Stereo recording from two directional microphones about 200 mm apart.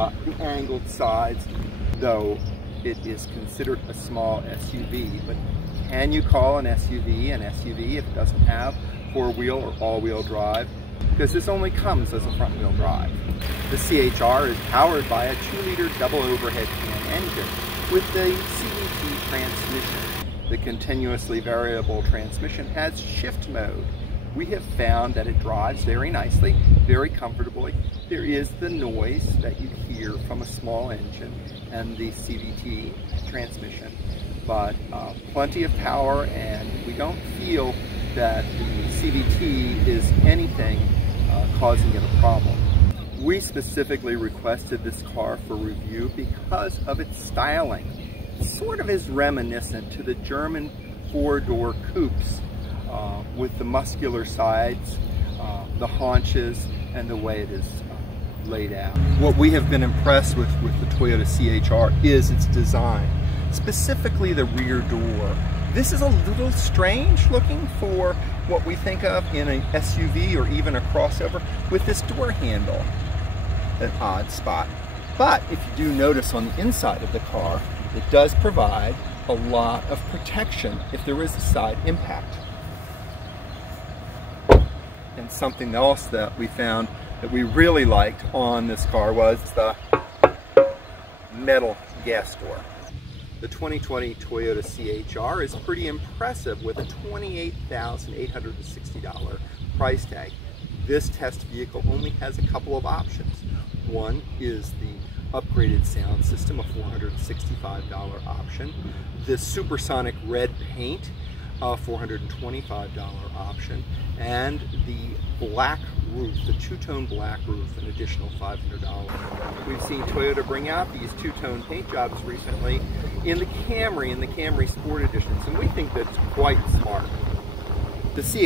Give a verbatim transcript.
Uh, the angled sides, though it is considered a small S U V, but can you call an S U V an S U V if it doesn't have four-wheel or all-wheel drive? Because this only comes as a front-wheel drive. The C H R is powered by a two liter double overhead cam engine with the C V T transmission. The continuously variable transmission has shift mode. We have found that it drives very nicely, very comfortably. There is the noise that you hear from a small engine and the C V T transmission, but uh, plenty of power, and we don't feel that the C V T is anything uh, causing it a problem. We specifically requested this car for review because of its styling. It sort of is reminiscent to the German four-door coupes uh, with the muscular sides, uh, the haunches, and the way it is uh, laid out. What we have been impressed with with the Toyota C H R is its design, specifically the rear door. This is a little strange looking for what we think of in an S U V or even a crossover with this door handle. An odd spot. But if you do notice on the inside of the car, it does provide a lot of protection if there is a side impact. And something else that we found that we really liked on this car was the metal gas door. The twenty twenty Toyota C H R is pretty impressive with a twenty-eight thousand eight hundred sixty dollar price tag. This test vehicle only has a couple of options. One is the upgraded sound system, a four hundred sixty-five dollar option. The supersonic red paint, a four hundred twenty-five dollar option. And the black roof, the two-tone black roof, an additional five hundred dollars. We've seen Toyota bring out these two-tone paint jobs recently in the Camry, in the Camry Sport Editions, and we think that's quite smart. The C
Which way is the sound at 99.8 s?
15° left (ahead or behind).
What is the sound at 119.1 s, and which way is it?
Speech, 10° right (ahead or behind).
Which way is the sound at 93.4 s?
15° left (ahead or behind).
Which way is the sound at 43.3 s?
10° right (ahead or behind).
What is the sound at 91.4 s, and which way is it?
Speech, 10° left (ahead or behind).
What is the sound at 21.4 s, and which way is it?
Speech, 10° right (ahead or behind).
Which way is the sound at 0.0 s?
10° right (ahead or behind).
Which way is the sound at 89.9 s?
5° right (ahead or behind).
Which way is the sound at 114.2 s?
15° left (ahead or behind).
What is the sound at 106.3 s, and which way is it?
Speech, 15° left (ahead or behind).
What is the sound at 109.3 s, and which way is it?
Speech, 15° left (ahead or behind).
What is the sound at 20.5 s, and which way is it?
Speech, 10° right (ahead or behind).